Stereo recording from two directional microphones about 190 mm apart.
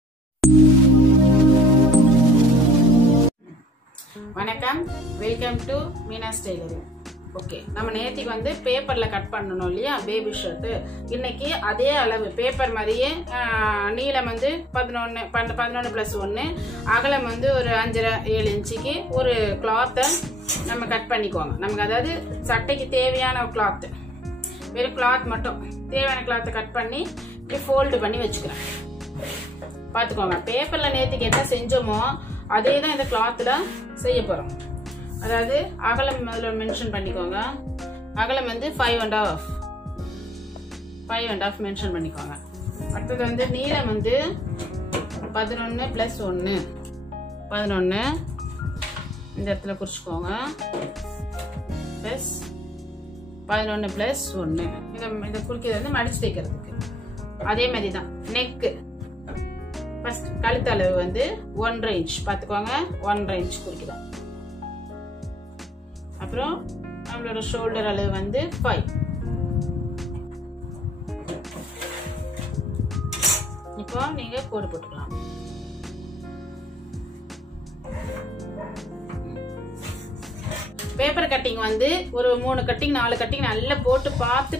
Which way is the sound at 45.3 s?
15° left (ahead or behind).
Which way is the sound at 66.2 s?
Centre (ahead or behind).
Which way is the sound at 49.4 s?
Centre (ahead or behind).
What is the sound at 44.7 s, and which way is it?
Music, centre (ahead or behind).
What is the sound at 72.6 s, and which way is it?
Music, centre (ahead or behind).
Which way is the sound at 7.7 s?
5° left (ahead or behind).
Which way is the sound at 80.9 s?
5° left (ahead or behind).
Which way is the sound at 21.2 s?
Centre (ahead or behind).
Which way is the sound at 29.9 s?
10° left (ahead or behind).